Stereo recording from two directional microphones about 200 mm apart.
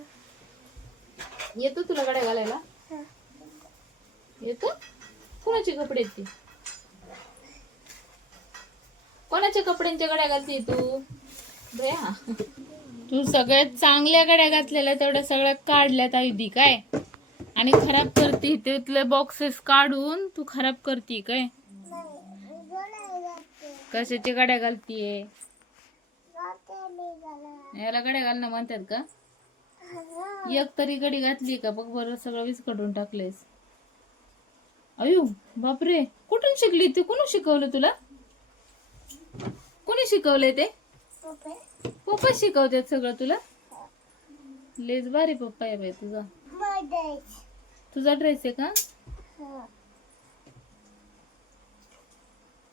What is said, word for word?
येतो तुला गाड्या घालायला? येतो? कोणाचे कपडे आहेत ते? कोणाच्या कपड्यांच्या गड्या घालते तू? बया तू सगळ्यात चांगल्या गड्या घातलेल्या तेवढ्या सगळ्या काढल्यात आधी काय, आणि खराब करते त्यातले बॉक्सेस काढून तू खराब करते काय? कशाची गड्या घालतीये? याला गड्या घालणं म्हणतात का? एक तरी गडी घातली का बघ बरं, सगळं विस्कटून टाकलेस. अयो बापरे, कुठून शिकली तू? कोणी शिकवलं तुला? कोणी शिकवलंय ते? पप्पा शिकवतात सगळं तुला? लेज बारी पप्पा आहे बाई तुझा. तुझा ड्रेस आहे का?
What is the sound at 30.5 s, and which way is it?
Speech, 40° left (ahead or behind).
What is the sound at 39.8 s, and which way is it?
A woman's voice, 45° left (ahead or behind).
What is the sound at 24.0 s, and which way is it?
A woman's voice, 40° right (ahead or behind).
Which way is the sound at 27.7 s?
45° left (ahead or behind).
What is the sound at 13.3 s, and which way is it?
A woman's voice, 40° left (ahead or behind).